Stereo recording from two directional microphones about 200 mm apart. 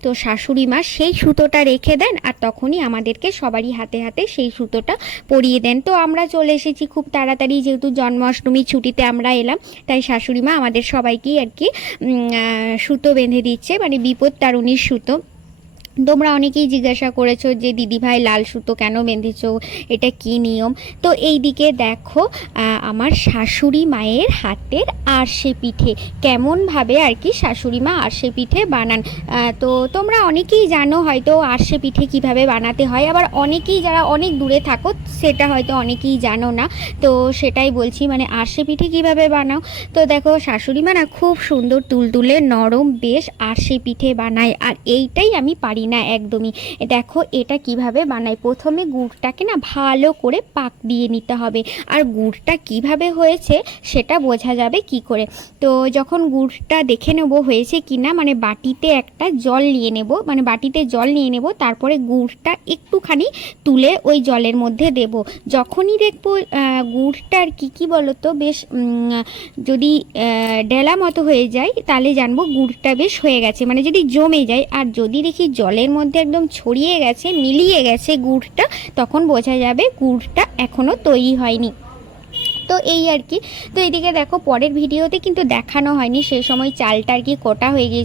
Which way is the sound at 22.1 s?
30° right (ahead or behind).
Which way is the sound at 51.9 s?
40° right (ahead or behind).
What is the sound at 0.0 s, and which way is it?
Speech, 35° right (ahead or behind).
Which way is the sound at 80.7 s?
25° right (ahead or behind).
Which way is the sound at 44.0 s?
35° right (ahead or behind).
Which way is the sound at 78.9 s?
25° right (ahead or behind).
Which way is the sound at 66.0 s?
30° right (ahead or behind).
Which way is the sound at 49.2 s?
25° right (ahead or behind).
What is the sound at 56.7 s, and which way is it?
A woman's voice, 35° right (ahead or behind).